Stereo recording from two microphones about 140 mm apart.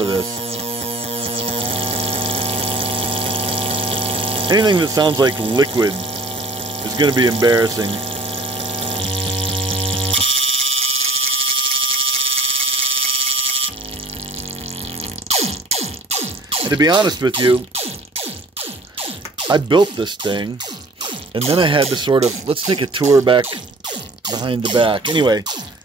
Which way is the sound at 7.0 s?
30° right (ahead or behind).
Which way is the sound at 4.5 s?
30° right (ahead or behind).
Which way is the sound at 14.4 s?
50° right (ahead or behind).